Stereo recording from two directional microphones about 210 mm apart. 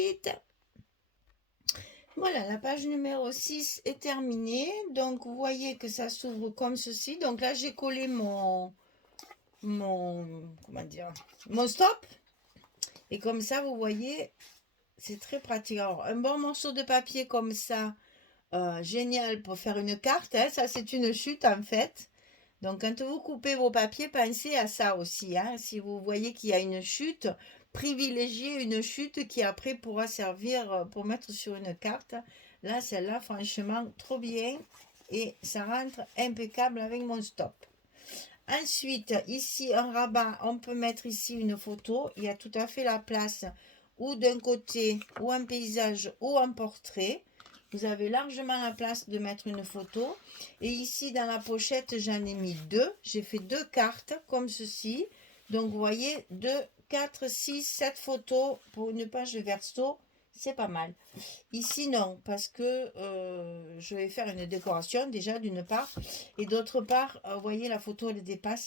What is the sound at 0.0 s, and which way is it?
Speech, 40° left (ahead or behind).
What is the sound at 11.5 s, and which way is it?
Speech, 40° left (ahead or behind).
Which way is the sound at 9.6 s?
40° left (ahead or behind).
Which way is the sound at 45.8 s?
40° left (ahead or behind).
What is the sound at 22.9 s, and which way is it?
Speech, 40° left (ahead or behind).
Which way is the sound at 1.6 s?
40° left (ahead or behind).